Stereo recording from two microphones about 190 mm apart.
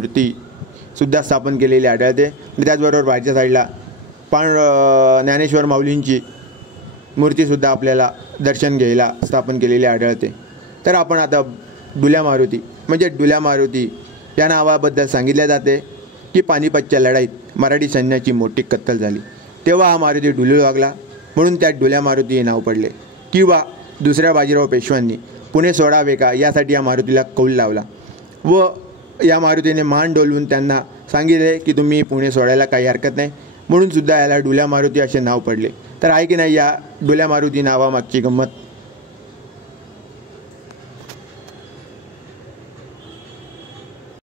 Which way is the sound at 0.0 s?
45° right (ahead or behind).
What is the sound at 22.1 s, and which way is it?
A man's voice, 50° right (ahead or behind).